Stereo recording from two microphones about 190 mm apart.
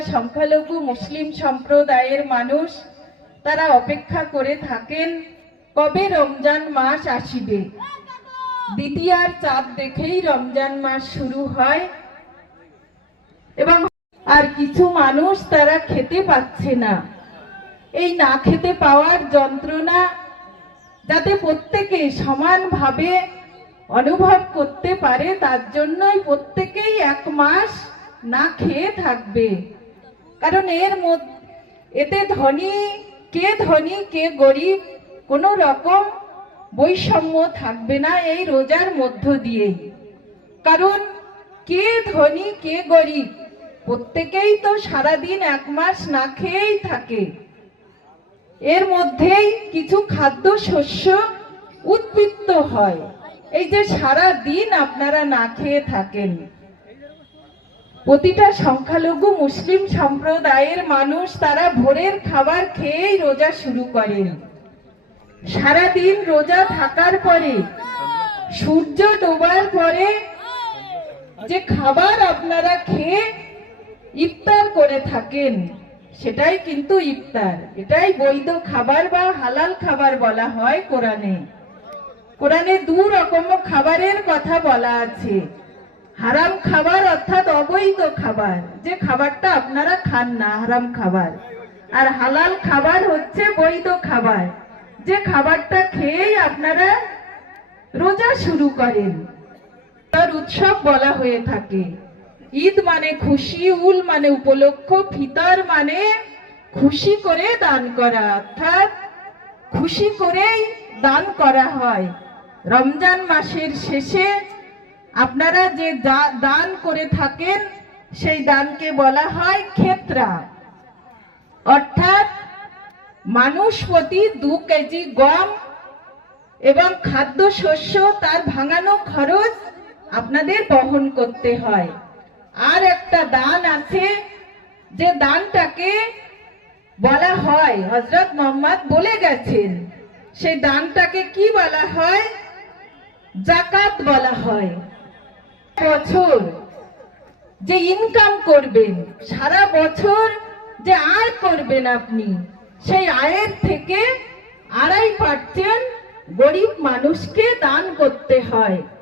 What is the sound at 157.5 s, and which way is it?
A woman's voice, 35° left (ahead or behind).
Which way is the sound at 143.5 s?
55° right (ahead or behind).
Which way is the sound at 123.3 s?
55° right (ahead or behind).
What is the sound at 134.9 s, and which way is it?
A woman's voice, 35° right (ahead or behind).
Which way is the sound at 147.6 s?
25° left (ahead or behind).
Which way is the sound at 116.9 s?
45° right (ahead or behind).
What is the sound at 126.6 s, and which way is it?
A woman's voice, 60° right (ahead or behind).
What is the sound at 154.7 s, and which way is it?
A woman's voice, 40° left (ahead or behind).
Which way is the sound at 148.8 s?
40° left (ahead or behind).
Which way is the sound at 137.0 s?
50° right (ahead or behind).